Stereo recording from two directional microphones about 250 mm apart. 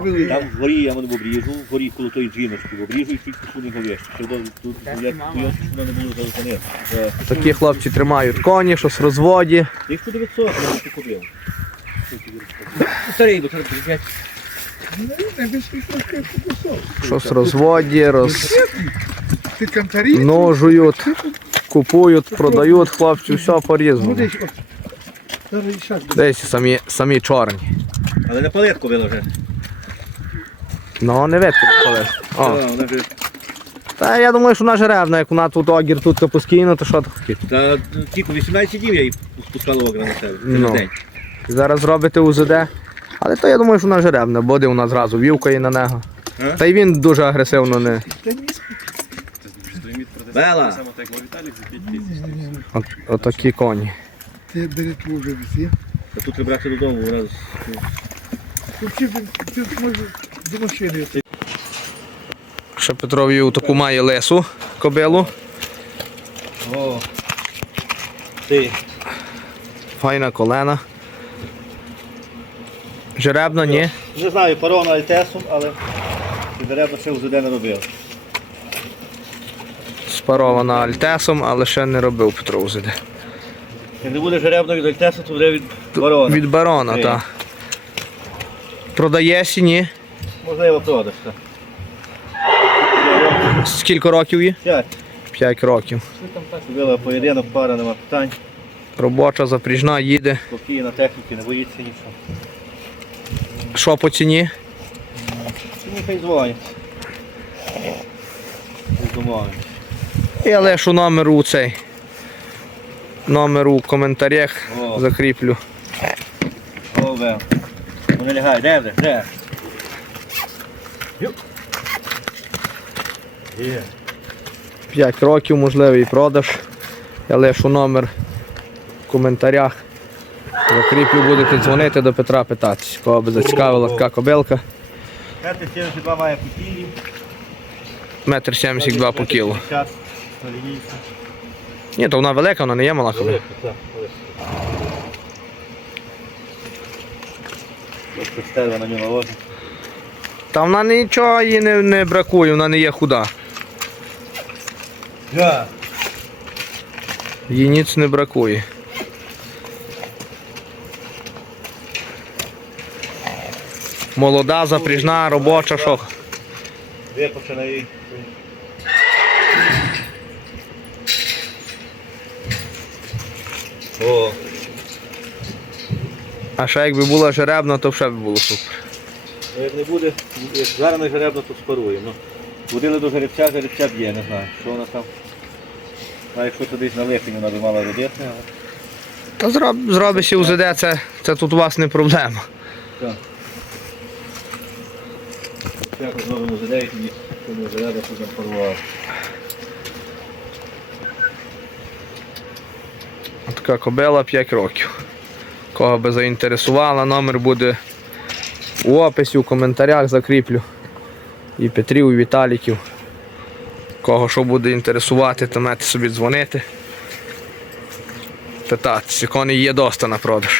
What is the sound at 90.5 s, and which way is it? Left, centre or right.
Speech, centre.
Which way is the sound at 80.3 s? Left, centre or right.
Centre.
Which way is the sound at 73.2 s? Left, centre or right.
Centre.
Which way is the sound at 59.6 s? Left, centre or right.
Left.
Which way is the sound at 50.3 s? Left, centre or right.
Left.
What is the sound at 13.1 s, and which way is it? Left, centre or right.
Speech, left.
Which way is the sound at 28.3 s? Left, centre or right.
Left.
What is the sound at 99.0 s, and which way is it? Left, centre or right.
Speech, centre.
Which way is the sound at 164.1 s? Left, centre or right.
Centre.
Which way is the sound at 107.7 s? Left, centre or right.
Centre.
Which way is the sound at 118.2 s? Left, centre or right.
Left.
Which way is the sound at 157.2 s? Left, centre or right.
Centre.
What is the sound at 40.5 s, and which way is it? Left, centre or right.
Speech, centre.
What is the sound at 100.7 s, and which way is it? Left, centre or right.
Speech, centre.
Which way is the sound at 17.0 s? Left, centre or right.
Centre.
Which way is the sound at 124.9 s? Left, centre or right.
Centre.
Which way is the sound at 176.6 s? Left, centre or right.
Centre.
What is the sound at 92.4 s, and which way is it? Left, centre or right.
Neigh, centre.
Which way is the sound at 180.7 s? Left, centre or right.
Right.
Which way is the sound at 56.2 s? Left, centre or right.
Left.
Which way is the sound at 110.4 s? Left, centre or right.
Centre.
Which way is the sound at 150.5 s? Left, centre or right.
Centre.